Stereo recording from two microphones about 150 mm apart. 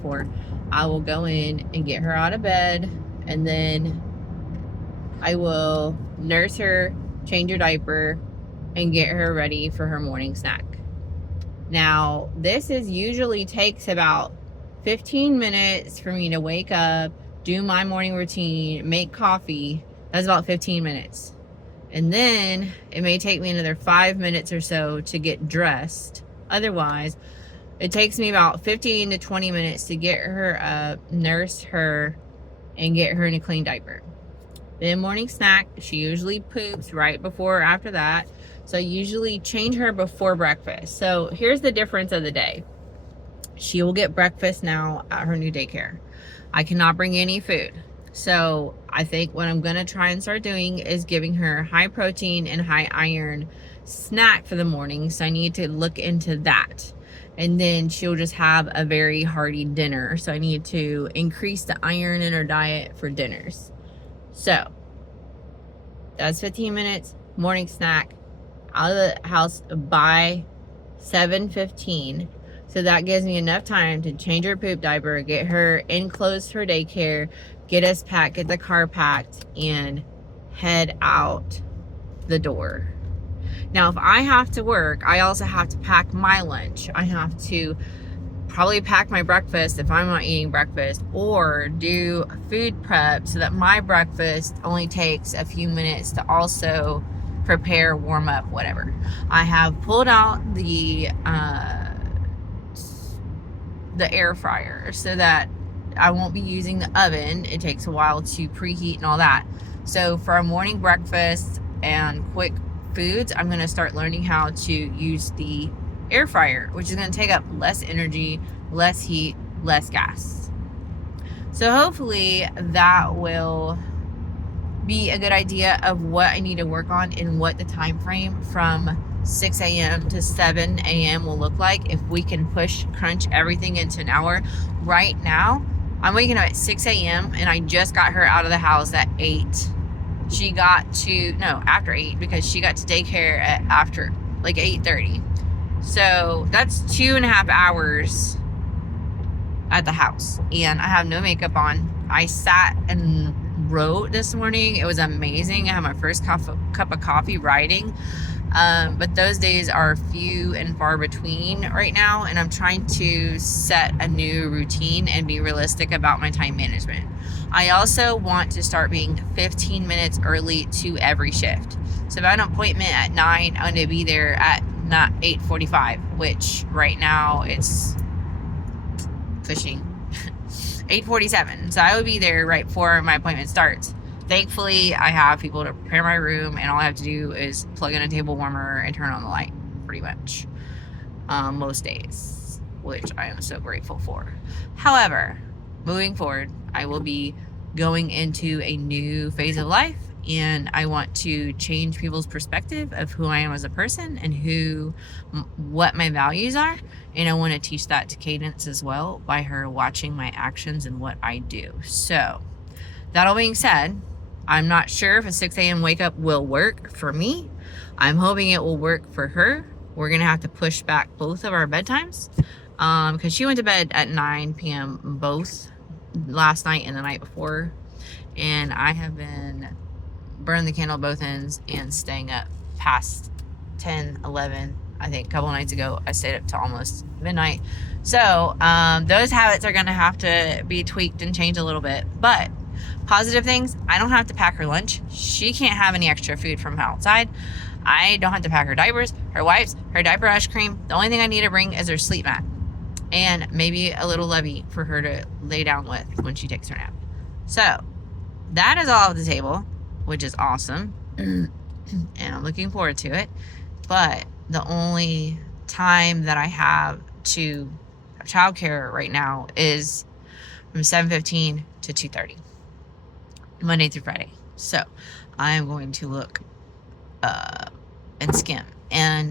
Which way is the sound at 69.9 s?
15° right (ahead or behind).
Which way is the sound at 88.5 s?
5° right (ahead or behind).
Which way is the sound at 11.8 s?
15° right (ahead or behind).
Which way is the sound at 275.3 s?
10° right (ahead or behind).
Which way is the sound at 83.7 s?
15° right (ahead or behind).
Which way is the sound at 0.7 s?
15° right (ahead or behind).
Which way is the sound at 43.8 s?
10° right (ahead or behind).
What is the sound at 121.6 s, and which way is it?
Speech, 10° right (ahead or behind).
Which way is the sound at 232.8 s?
5° right (ahead or behind).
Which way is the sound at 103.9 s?
15° right (ahead or behind).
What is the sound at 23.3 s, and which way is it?
Speech, 15° right (ahead or behind).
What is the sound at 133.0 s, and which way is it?
Speech, 10° right (ahead or behind).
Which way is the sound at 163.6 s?
10° right (ahead or behind).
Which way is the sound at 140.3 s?
15° right (ahead or behind).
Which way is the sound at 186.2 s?
15° right (ahead or behind).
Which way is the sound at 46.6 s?
10° right (ahead or behind).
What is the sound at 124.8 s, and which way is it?
Speech, 10° right (ahead or behind).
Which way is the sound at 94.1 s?
15° right (ahead or behind).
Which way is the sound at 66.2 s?
10° right (ahead or behind).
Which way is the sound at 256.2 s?
5° right (ahead or behind).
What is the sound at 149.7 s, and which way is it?
Speech, 5° right (ahead or behind).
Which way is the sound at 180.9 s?
15° right (ahead or behind).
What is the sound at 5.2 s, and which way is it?
Speech, 20° right (ahead or behind).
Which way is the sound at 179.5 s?
15° right (ahead or behind).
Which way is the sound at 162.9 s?
20° right (ahead or behind).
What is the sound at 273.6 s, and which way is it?
Speech, 5° right (ahead or behind).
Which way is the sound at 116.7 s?
10° right (ahead or behind).